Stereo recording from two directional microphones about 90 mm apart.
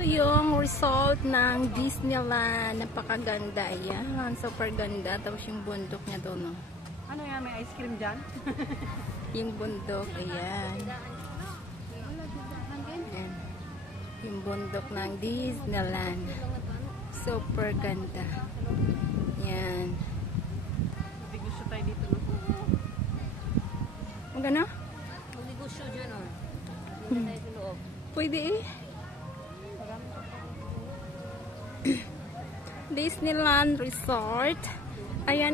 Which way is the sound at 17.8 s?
25° left (ahead or behind).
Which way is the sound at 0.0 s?
25° left (ahead or behind).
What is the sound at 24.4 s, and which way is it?
Music, 25° left (ahead or behind).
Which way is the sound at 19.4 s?
20° left (ahead or behind).